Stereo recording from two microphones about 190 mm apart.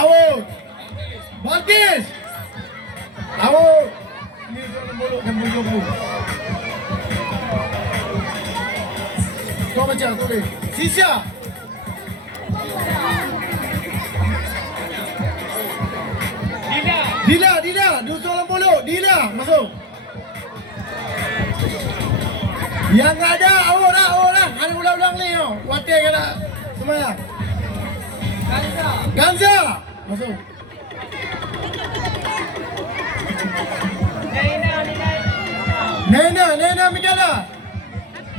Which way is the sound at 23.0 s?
65° right (ahead or behind).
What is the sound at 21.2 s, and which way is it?
Music, 65° right (ahead or behind).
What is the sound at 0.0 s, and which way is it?
Chatter, 65° right (ahead or behind).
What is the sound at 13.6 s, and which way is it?
Music, 65° right (ahead or behind).